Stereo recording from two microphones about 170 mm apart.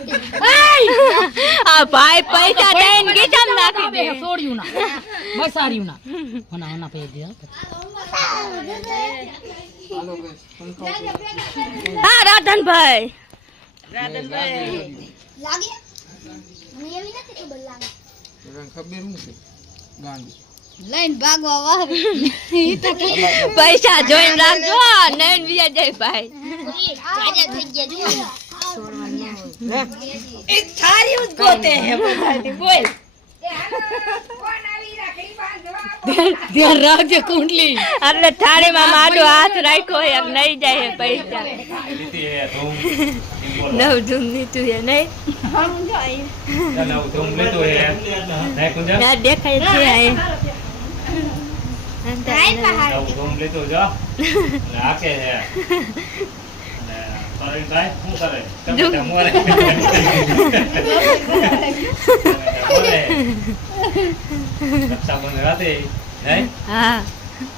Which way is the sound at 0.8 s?
Centre (ahead or behind).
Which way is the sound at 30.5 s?
50° left (ahead or behind).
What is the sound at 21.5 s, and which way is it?
Speech, 25° left (ahead or behind).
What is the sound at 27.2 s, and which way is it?
A child's voice, 40° right (ahead or behind).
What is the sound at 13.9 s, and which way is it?
Speech, 35° left (ahead or behind).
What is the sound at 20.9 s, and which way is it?
Speech, 55° left (ahead or behind).